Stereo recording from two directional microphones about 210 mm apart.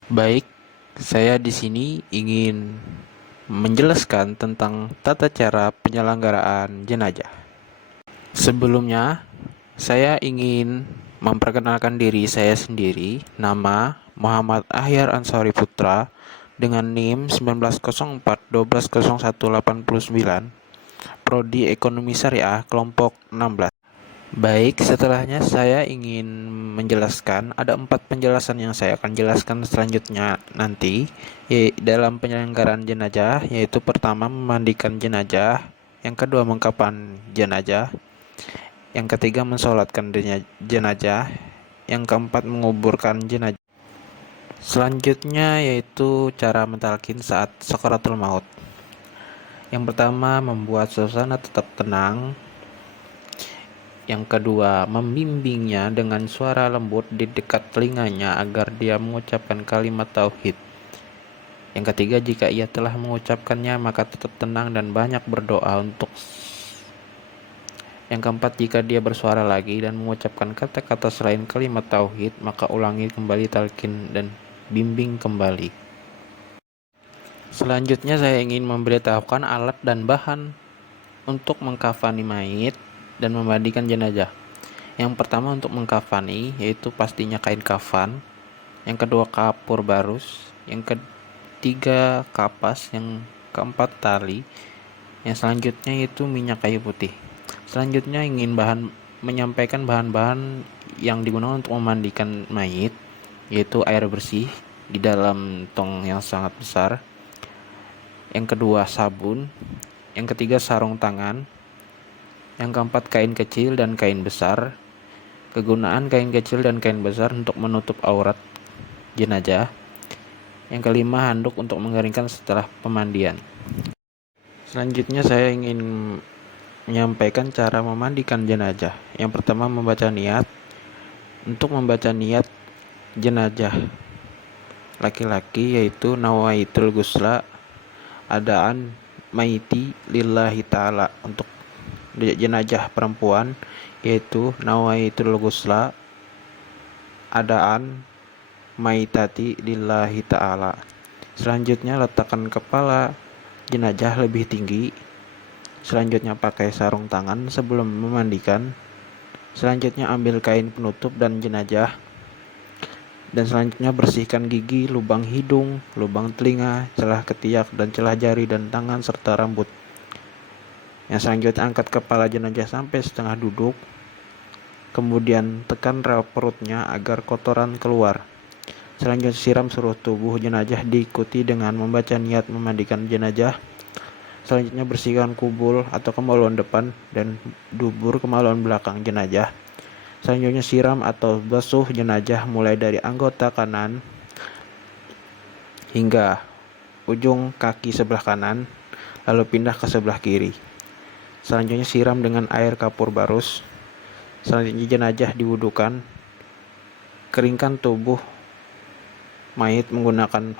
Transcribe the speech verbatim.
Baik, saya di sini ingin menjelaskan tentang tata cara penyelenggaraan jenazah. Sebelumnya, saya ingin memperkenalkan diri saya sendiri. Nama Muhammad Ahyar Ansori Putra dengan NIM sembilan belas nol empat dua belas nol satu delapan sembilan, Prodi Ekonomi Syariah kelompok enam belas. Baik, setelahnya saya ingin menjelaskan, ada empat penjelasan yang saya akan jelaskan selanjutnya nanti dalam penyelenggaraan jenazah, yaitu pertama memandikan jenazah, yang kedua mengkapan jenazah, yang ketiga mensolatkan jenazah, yang keempat menguburkan jenazah. Selanjutnya yaitu cara mentalkin saat sakaratul maut. Yang pertama, membuat suasana tetap tenang. Yang kedua, membimbingnya dengan suara lembut di dekat telinganya agar dia mengucapkan kalimat tauhid. Yang ketiga, jika ia telah mengucapkannya maka tetap tenang dan banyak berdoa untuk. Yang keempat, jika dia bersuara lagi dan mengucapkan kata-kata selain kalimat tauhid, maka ulangi kembali talqin dan bimbing kembali. Selanjutnya saya ingin memberitahukan alat dan bahan untuk mengkafani mayit dan memandikan jenazah. Yang pertama untuk mengkafani, yaitu pastinya kain kafan. Yang kedua kapur barus. Yang ketiga kapas. Yang keempat tali. Yang selanjutnya itu minyak kayu putih. Selanjutnya ingin bahan menyampaikan bahan-bahan yang digunakan untuk memandikan mayit, yaitu air bersih di dalam tong yang sangat besar. Yang kedua sabun. Yang ketiga sarung tangan. Yang keempat kain kecil dan kain besar. Kegunaan kain kecil dan kain besar untuk menutup aurat jenazah. Yang kelima handuk untuk mengeringkan setelah pemandian. Selanjutnya saya ingin menyampaikan cara memandikan jenazah. Yang pertama membaca niat. Untuk membaca niat jenazah laki-laki yaitu nawaitul gusla adaan maiti lillahi ta'ala. Untuk jenazah perempuan yaitu nawaitul gusla adaan maitati lillahi ta'ala. Selanjutnya letakkan kepala jenazah lebih tinggi. Selanjutnya pakai sarung tangan sebelum memandikan. Selanjutnya ambil kain penutup dan jenazah. Dan selanjutnya bersihkan gigi, lubang hidung, lubang telinga, celah ketiak dan celah jari dan tangan serta rambut. Yang selanjutnya angkat kepala jenazah sampai setengah duduk. Kemudian tekan rel perutnya agar kotoran keluar. Selanjutnya siram seluruh tubuh jenazah diikuti dengan membaca niat memandikan jenazah. Selanjutnya bersihkan kubul atau kemaluan depan dan dubur kemaluan belakang jenazah. Selanjutnya siram atau basuh jenazah mulai dari anggota kanan hingga ujung kaki sebelah kanan, lalu pindah ke sebelah kiri. Selanjutnya siram dengan air kapur barus. Selanjutnya jenazah diwudukan. Keringkan tubuh mayit menggunakan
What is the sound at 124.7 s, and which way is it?
Speech, 35° left (ahead or behind).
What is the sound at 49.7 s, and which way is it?
A man's voice, 50° left (ahead or behind).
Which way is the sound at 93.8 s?
50° left (ahead or behind).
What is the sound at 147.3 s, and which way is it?
Speech, 45° left (ahead or behind).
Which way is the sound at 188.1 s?
45° left (ahead or behind).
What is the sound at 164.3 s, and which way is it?
Speech, 50° left (ahead or behind).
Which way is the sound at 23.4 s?
50° left (ahead or behind).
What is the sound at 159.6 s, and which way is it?
Speech, 50° left (ahead or behind).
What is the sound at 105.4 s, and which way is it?
Speech, 35° left (ahead or behind).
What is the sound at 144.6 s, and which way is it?
Speech, 45° left (ahead or behind).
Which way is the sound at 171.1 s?
45° left (ahead or behind).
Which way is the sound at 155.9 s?
50° left (ahead or behind).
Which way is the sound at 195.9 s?
50° left (ahead or behind).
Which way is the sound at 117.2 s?
45° left (ahead or behind).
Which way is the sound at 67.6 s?
50° left (ahead or behind).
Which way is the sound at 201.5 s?
45° left (ahead or behind).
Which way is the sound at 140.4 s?
45° left (ahead or behind).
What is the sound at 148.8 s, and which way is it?
Speech, 45° left (ahead or behind).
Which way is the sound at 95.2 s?
50° left (ahead or behind).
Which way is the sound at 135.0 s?
45° left (ahead or behind).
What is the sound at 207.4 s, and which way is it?
Speech, 50° left (ahead or behind).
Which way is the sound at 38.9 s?
50° left (ahead or behind).